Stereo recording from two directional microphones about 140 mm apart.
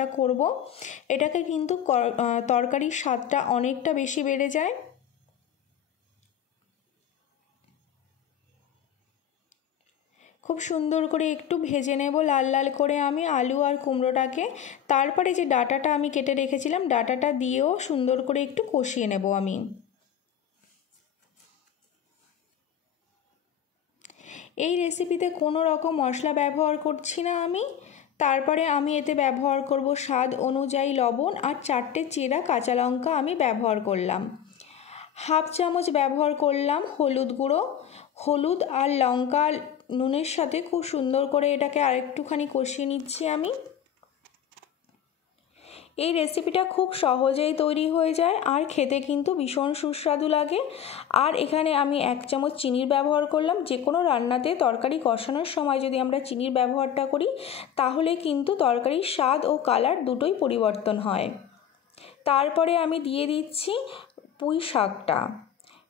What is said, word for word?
করব এটাকে কিন্তু তরকারির স্বাদটা অনেকটা বেশি বেড়ে যায়। খুব সুন্দর করে একটু ভেজে নেব লাল লাল করে আমি আলু আর কুমড়োটাকে। তারপরে যে ডাঁটাটা আমি কেটে রেখেছিলাম ডাঁটাটা দিয়েও সুন্দর করে একটু কষিয়ে নেব আমি। এই রেসিপিতে কোনো রকম মশলা ব্যবহার করছি না আমি। তারপরে আমি এতে ব্যবহার করব স্বাদ অনুযায়ী লবণ আর চারটে চেরা কাঁচা লঙ্কা আমি ব্যবহার করলাম। হাফ চামচ ব্যবহার করলাম হলুদ গুঁড়ো। হলুদ আর লঙ্কা নুনের সাথে খুব সুন্দর করে এটাকে আরেকটুখানি কষিয়ে নিচ্ছি আমি। এই রেসিপিটা খুব সহজেই তৈরি হয়ে যায় আর খেতে কিন্তু ভীষণ সুস্বাদু লাগে। আর এখানে আমি এক চামচ চিনির ব্যবহার করলাম। যে কোনো রান্নাতে তরকারি কষানোর সময় যদি আমরা চিনির ব্যবহারটা করি তাহলে কিন্তু তরকারির স্বাদ ও কালার দুটোই পরিবর্তন হয়। তারপরে আমি দিয়ে দিচ্ছি পুঁই শাকটা।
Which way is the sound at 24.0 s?
60° left (ahead or behind).